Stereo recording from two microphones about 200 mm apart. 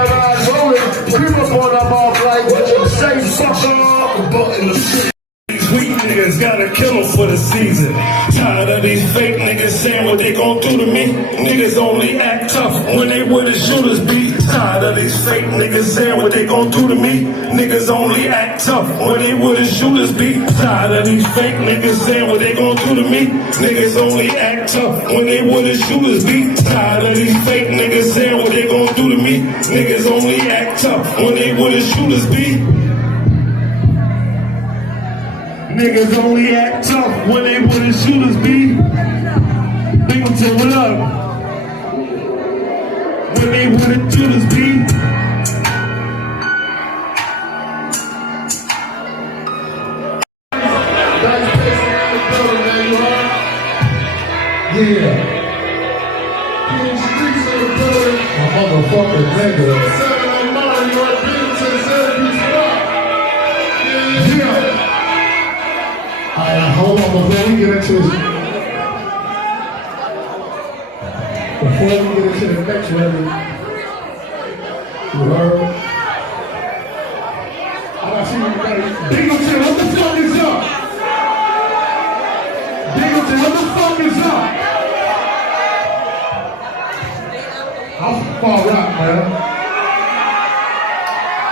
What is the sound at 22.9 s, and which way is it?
Music, 35° left (ahead or behind).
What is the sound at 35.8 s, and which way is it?
Speech, 55° left (ahead or behind).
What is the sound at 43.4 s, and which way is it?
A man's voice, 55° left (ahead or behind).